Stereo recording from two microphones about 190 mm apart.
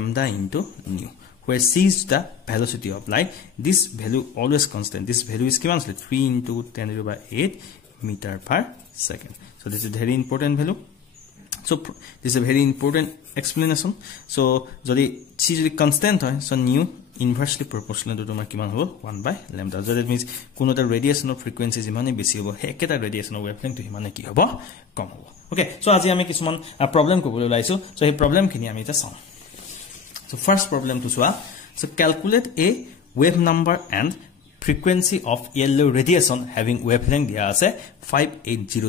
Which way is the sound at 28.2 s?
45° left (ahead or behind).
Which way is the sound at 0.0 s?
55° left (ahead or behind).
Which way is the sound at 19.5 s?
50° left (ahead or behind).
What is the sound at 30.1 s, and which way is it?
Speech, 45° left (ahead or behind).